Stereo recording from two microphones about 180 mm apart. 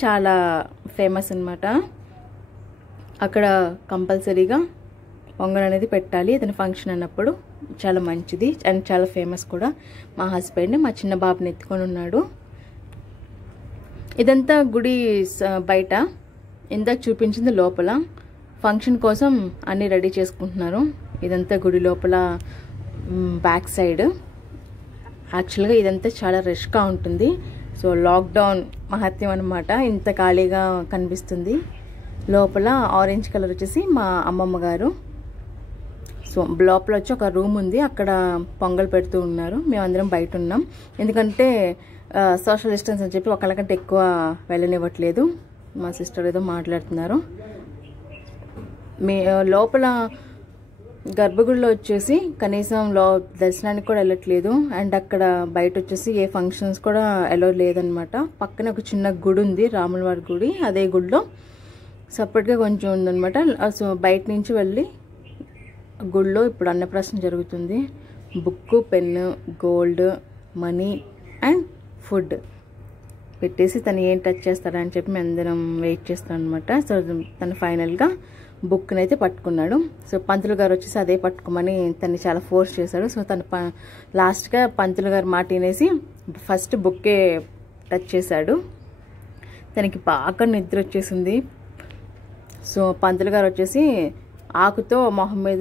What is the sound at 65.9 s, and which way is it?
A woman's voice, 10° left (ahead or behind).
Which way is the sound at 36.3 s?
5° left (ahead or behind).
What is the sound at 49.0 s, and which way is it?
A woman's voice, 5° left (ahead or behind).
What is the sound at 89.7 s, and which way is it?
A woman's voice, 5° left (ahead or behind).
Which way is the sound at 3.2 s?
Centre (ahead or behind).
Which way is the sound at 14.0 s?
5° left (ahead or behind).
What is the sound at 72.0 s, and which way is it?
Speech, 5° left (ahead or behind).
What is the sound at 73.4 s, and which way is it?
A woman's voice, 10° left (ahead or behind).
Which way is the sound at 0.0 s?
10° left (ahead or behind).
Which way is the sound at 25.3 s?
5° left (ahead or behind).